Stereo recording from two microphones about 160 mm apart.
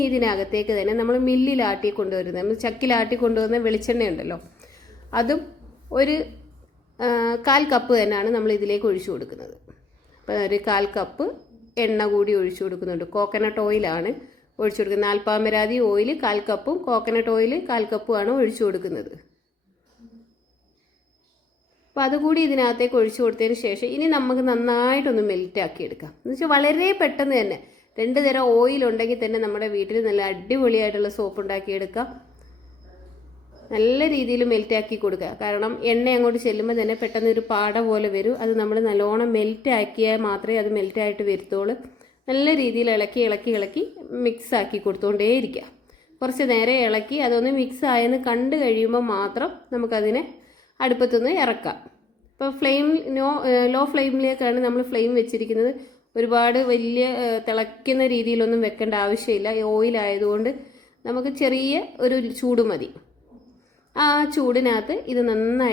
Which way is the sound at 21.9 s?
20° left (ahead or behind).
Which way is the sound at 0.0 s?
25° left (ahead or behind).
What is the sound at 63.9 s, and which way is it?
A woman's voice, 25° left (ahead or behind).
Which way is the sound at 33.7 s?
20° left (ahead or behind).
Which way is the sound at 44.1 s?
20° left (ahead or behind).